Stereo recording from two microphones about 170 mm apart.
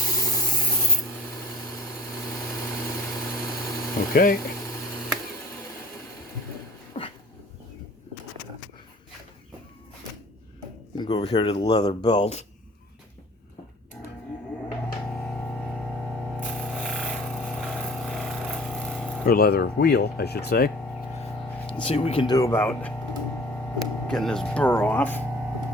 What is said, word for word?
Okay. I'll go over here to the leather belt. Or leather wheel, I should say. Let's see what we can do about getting this burr off.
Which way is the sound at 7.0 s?
30° left (ahead or behind).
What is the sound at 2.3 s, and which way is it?
Vehicle, 20° left (ahead or behind).